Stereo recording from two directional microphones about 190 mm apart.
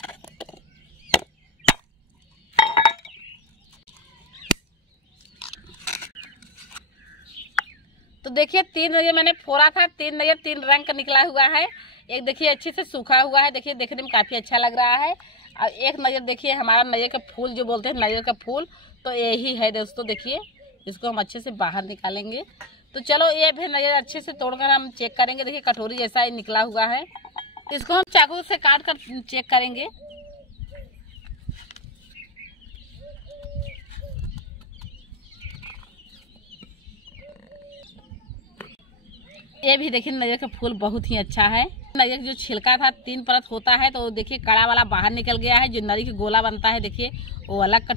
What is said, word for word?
तो देखिए तीन ये मैंने फोड़ा था, तीन ये तीन रंग का निकला हुआ है। एक देखिए अच्छे से सूखा हुआ है, देखिए देखने में काफ़ी अच्छा लग रहा है। और एक नज़र देखिए हमारा नारियल का फूल जो बोलते हैं नारियल का फूल, तो यही है दोस्तों। देखिए इसको हम अच्छे से बाहर निकालेंगे। तो चलो ये भी नारियल अच्छे से तोड़कर हम चेक करेंगे। देखिए कटोरी जैसा ही निकला हुआ है, इसको हम चाकू से काट कर चेक करेंगे। ये भी देखिए नारियल का फूल बहुत ही अच्छा है। नारियल जो छिलका था तीन परत होता है, तो देखिए कड़ा वाला बाहर निकल गया है। जो नारियल का गोला बनता है देखिए वो अलग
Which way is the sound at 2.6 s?
25° left (ahead or behind).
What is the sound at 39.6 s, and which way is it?
A woman's voice, 25° left (ahead or behind).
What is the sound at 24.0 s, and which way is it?
A woman's voice, 25° left (ahead or behind).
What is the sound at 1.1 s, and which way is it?
Chop, 5° left (ahead or behind).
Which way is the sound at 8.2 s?
20° left (ahead or behind).